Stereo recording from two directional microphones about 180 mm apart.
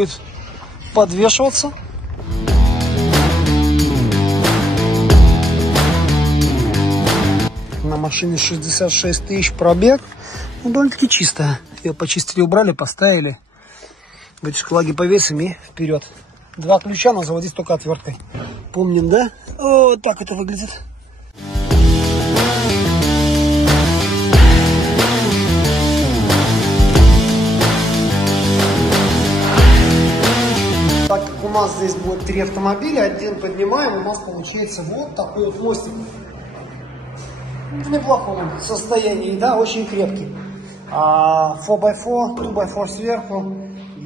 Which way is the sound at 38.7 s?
30° right (ahead or behind).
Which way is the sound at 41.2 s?
35° right (ahead or behind).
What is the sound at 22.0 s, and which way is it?
Music, centre (ahead or behind).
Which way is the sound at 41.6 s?
20° right (ahead or behind).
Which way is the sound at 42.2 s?
15° right (ahead or behind).